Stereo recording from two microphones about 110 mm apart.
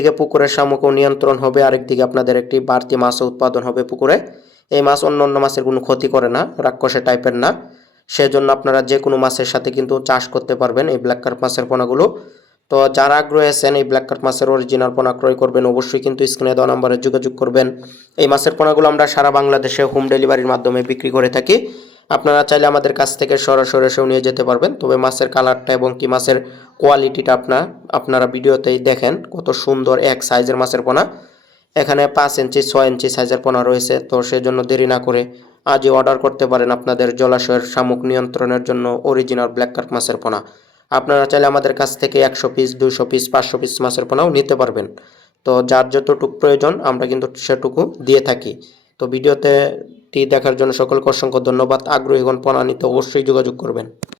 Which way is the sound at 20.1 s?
25° left (ahead or behind).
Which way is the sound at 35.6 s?
35° left (ahead or behind).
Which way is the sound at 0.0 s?
25° left (ahead or behind).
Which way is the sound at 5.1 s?
15° left (ahead or behind).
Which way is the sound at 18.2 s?
30° left (ahead or behind).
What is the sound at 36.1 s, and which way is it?
Speech, 30° left (ahead or behind).